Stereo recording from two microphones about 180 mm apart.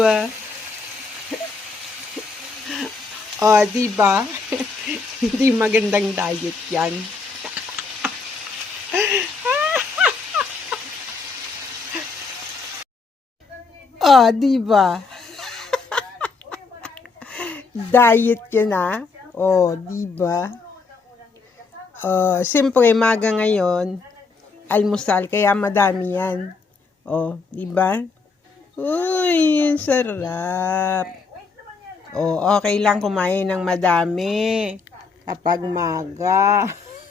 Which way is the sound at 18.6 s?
10° left (ahead or behind).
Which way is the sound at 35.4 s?
20° right (ahead or behind).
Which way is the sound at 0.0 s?
Centre (ahead or behind).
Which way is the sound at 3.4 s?
10° right (ahead or behind).